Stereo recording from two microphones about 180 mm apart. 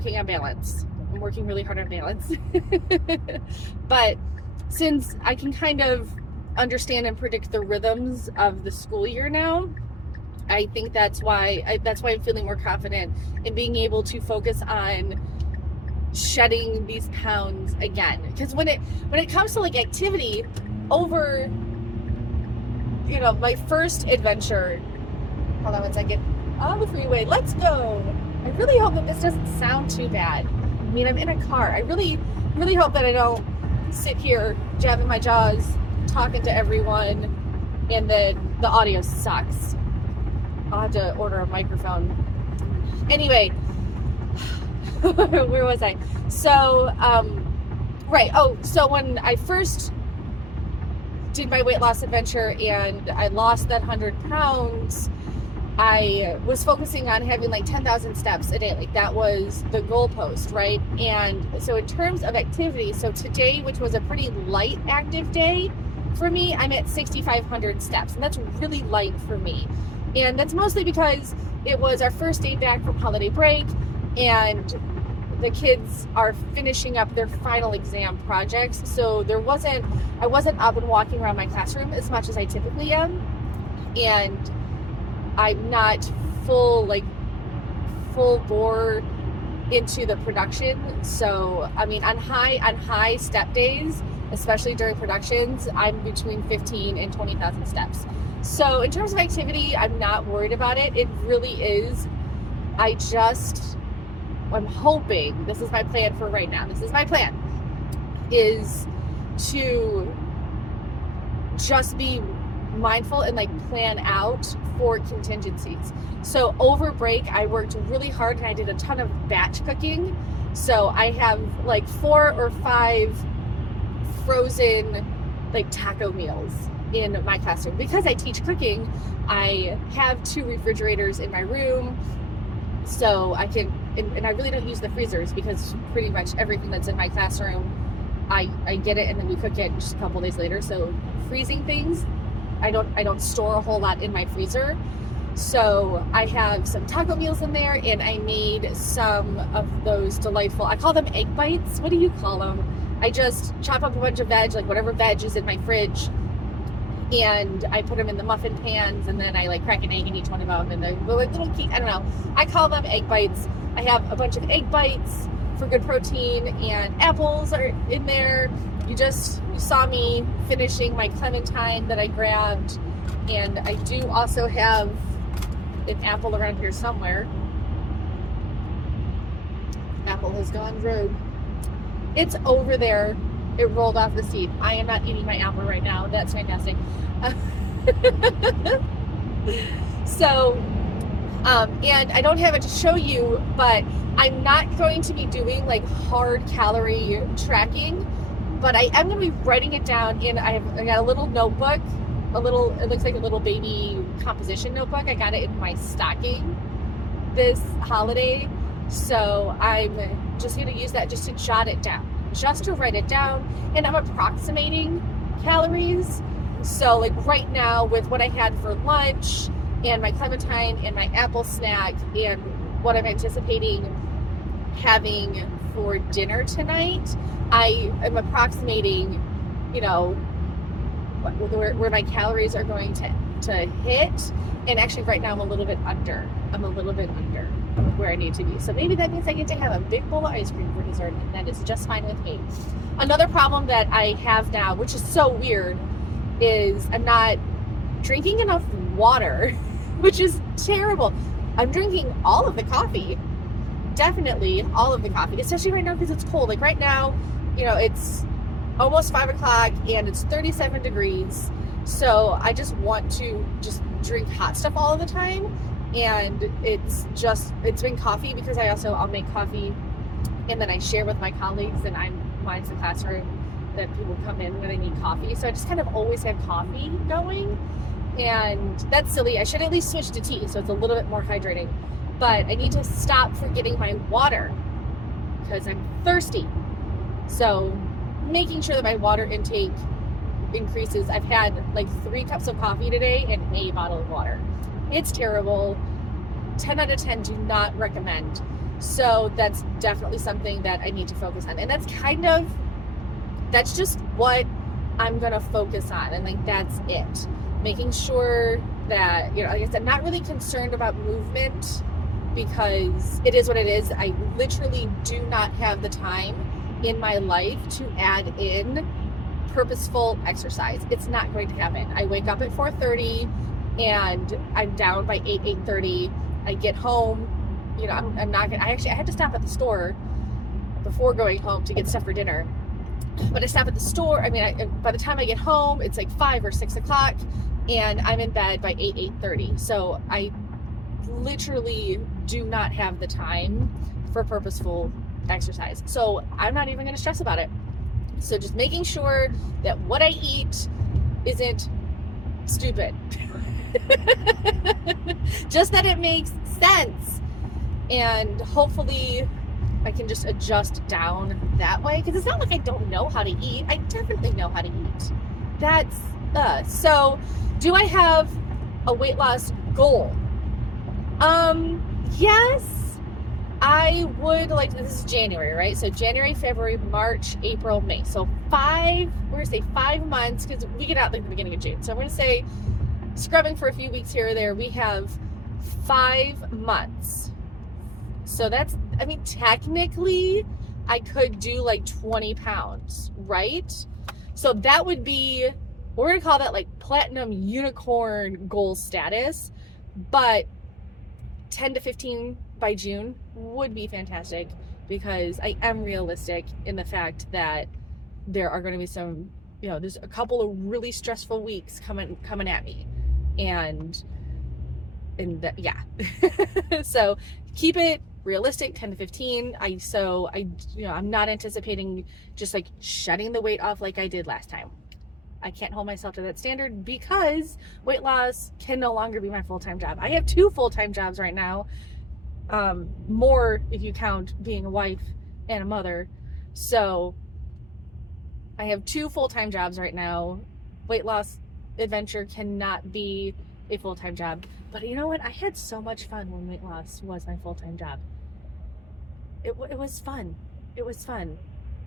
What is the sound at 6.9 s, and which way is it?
Speech, 20° left (ahead or behind).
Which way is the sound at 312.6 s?
20° left (ahead or behind).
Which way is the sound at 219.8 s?
20° left (ahead or behind).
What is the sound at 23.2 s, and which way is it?
Speech, 20° left (ahead or behind).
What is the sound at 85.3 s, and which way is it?
Speech, 20° left (ahead or behind).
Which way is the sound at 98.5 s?
20° left (ahead or behind).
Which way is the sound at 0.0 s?
15° left (ahead or behind).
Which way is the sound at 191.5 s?
20° left (ahead or behind).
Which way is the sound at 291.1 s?
20° left (ahead or behind).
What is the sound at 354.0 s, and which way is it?
Speech, 25° left (ahead or behind).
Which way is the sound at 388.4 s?
20° left (ahead or behind).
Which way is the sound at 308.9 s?
20° left (ahead or behind).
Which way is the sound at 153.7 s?
20° left (ahead or behind).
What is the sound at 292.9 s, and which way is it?
A woman's voice, 20° left (ahead or behind).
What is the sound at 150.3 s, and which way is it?
A woman's voice, 20° left (ahead or behind).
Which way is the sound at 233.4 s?
20° left (ahead or behind).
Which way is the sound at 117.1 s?
20° left (ahead or behind).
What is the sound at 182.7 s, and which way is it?
Speech, 20° left (ahead or behind).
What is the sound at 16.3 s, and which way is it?
Speech, 20° left (ahead or behind).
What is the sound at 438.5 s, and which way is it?
Speech, 20° left (ahead or behind).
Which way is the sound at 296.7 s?
20° left (ahead or behind).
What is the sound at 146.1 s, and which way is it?
A woman's voice, 20° left (ahead or behind).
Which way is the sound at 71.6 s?
15° left (ahead or behind).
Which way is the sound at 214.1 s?
20° left (ahead or behind).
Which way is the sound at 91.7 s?
20° left (ahead or behind).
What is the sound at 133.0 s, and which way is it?
Speech, 20° left (ahead or behind).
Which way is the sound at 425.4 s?
20° left (ahead or behind).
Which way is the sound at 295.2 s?
20° left (ahead or behind).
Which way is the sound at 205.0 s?
20° left (ahead or behind).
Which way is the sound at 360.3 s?
20° left (ahead or behind).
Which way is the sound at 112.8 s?
20° left (ahead or behind).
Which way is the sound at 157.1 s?
20° left (ahead or behind).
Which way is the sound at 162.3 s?
20° left (ahead or behind).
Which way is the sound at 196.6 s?
20° left (ahead or behind).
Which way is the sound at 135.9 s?
20° left (ahead or behind).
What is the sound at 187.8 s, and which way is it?
Speech, 20° left (ahead or behind).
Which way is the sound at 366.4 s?
20° left (ahead or behind).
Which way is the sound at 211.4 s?
20° left (ahead or behind).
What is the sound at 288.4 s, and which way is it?
A woman's voice, 20° left (ahead or behind).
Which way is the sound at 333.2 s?
20° left (ahead or behind).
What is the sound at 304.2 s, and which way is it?
A woman's voice, 20° left (ahead or behind).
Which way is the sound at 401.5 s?
20° left (ahead or behind).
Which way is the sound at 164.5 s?
20° left (ahead or behind).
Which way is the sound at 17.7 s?
20° left (ahead or behind).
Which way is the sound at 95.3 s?
25° left (ahead or behind).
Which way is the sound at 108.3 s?
20° left (ahead or behind).